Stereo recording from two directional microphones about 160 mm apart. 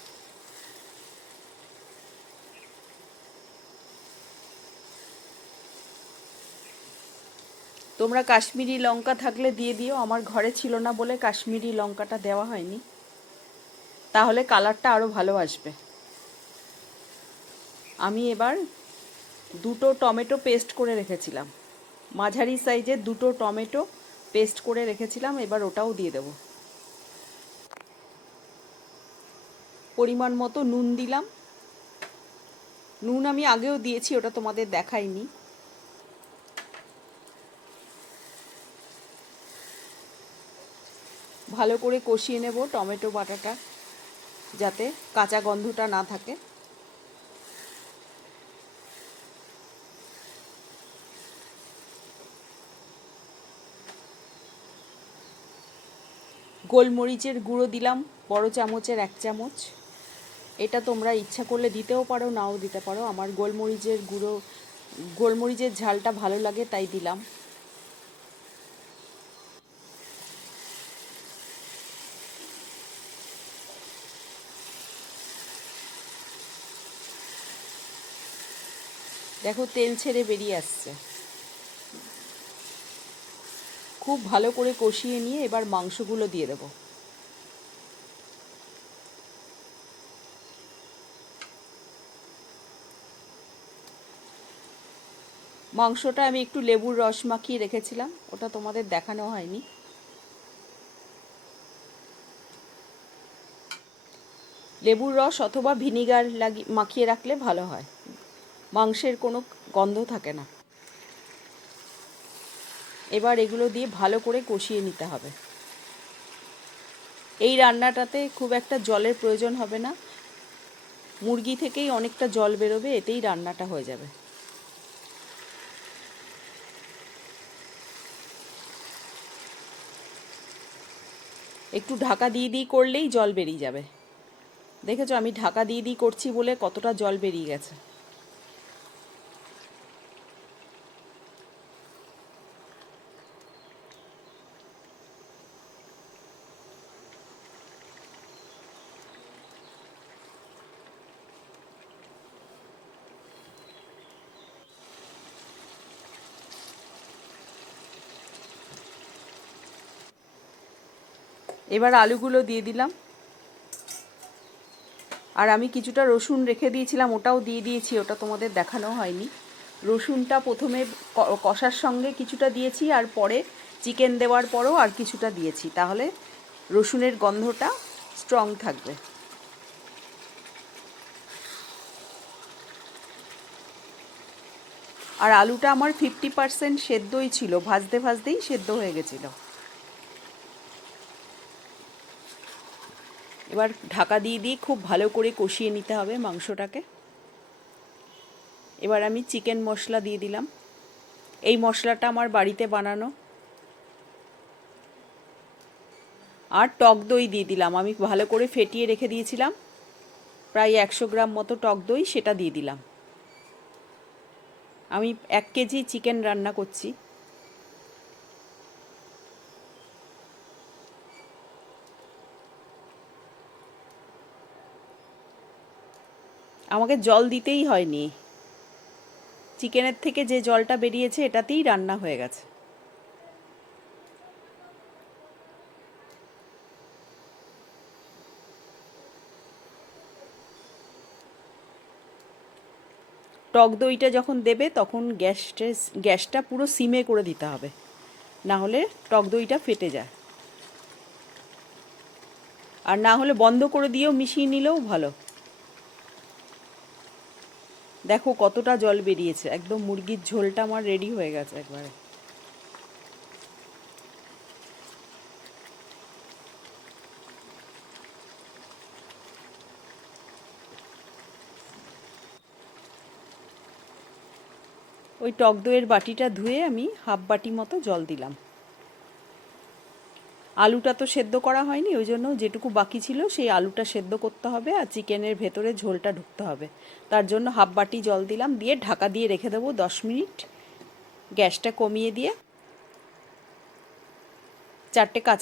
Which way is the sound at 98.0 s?
35° right (ahead or behind).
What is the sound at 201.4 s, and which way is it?
Speech, 5° right (ahead or behind).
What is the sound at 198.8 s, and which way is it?
Speech, 5° right (ahead or behind).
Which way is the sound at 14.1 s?
5° left (ahead or behind).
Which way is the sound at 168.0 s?
5° right (ahead or behind).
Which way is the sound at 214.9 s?
5° right (ahead or behind).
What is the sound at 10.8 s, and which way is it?
A woman's voice, centre (ahead or behind).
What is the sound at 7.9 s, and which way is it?
A woman's voice, centre (ahead or behind).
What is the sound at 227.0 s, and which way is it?
Speech, 10° right (ahead or behind).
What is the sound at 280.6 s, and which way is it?
A woman's voice, 5° right (ahead or behind).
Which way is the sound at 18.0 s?
5° left (ahead or behind).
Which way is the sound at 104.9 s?
35° right (ahead or behind).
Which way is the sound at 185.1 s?
5° right (ahead or behind).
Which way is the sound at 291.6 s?
5° right (ahead or behind).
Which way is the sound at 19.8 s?
Centre (ahead or behind).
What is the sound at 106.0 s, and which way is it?
Speech, centre (ahead or behind).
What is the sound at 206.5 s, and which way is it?
A woman's voice, 5° right (ahead or behind).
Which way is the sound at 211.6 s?
10° right (ahead or behind).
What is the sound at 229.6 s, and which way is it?
Speech, 5° right (ahead or behind).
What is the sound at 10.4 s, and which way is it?
Speech, 10° left (ahead or behind).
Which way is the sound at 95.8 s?
35° right (ahead or behind).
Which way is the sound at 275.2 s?
10° right (ahead or behind).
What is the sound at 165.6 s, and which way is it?
Speech, 5° left (ahead or behind).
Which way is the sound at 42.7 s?
30° right (ahead or behind).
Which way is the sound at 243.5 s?
10° right (ahead or behind).